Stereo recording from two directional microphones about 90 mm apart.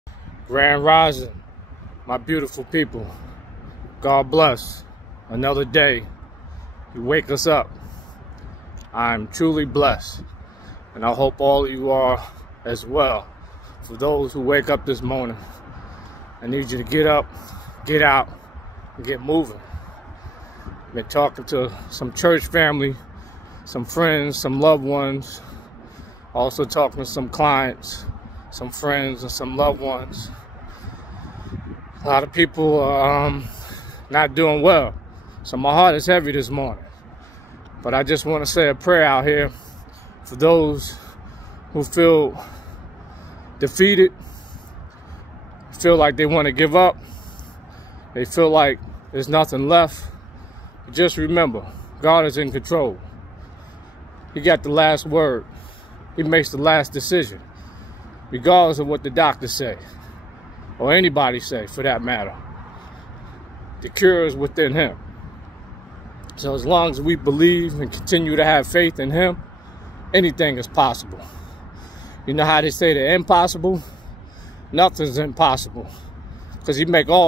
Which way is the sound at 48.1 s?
45° left (ahead or behind).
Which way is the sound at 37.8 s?
40° left (ahead or behind).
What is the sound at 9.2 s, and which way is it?
Speech, 45° left (ahead or behind).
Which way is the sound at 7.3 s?
45° left (ahead or behind).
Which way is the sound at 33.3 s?
65° left (ahead or behind).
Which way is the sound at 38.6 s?
40° left (ahead or behind).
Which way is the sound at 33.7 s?
45° left (ahead or behind).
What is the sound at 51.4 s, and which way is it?
Speech, 40° left (ahead or behind).